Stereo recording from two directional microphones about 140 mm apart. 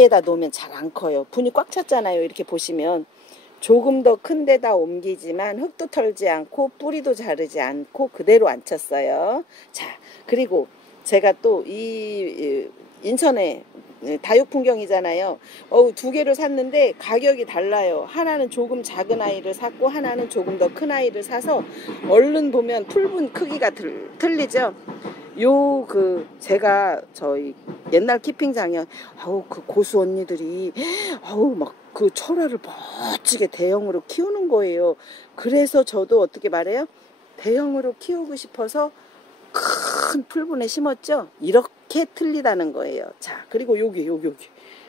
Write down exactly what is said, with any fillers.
에다 놓으면 잘 안 커요. 분이 꽉 찼잖아요. 이렇게 보시면 조금 더 큰 데다 옮기지만 흙도 털지 않고 뿌리도 자르지 않고 그대로 앉혔어요. 자, 그리고 제가 또 이 인천에 다육풍경이잖아요. 어우, 두 개를 샀는데 가격이 달라요. 하나는 조금 작은 아이를 샀고 하나는 조금 더 큰 아이를 사서 얼른 보면 풀분 크기가 들, 틀리죠. 요 그 제가 저희 옛날 키핑 장년 아우 그 고수 언니들이 아우 막 그 철화를 멋지게 대형으로 키우는 거예요. 그래서 저도 어떻게 말해요? 대형으로 키우고 싶어서 큰 풀분에 심었죠. 이렇게 틀리다는 거예요. 자, 그리고 여기 여기 여기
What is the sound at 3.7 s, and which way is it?
Speech, 35° left (ahead or behind).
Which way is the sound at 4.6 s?
40° left (ahead or behind).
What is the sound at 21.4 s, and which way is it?
Speech, 55° left (ahead or behind).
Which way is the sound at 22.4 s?
30° left (ahead or behind).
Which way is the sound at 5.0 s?
30° left (ahead or behind).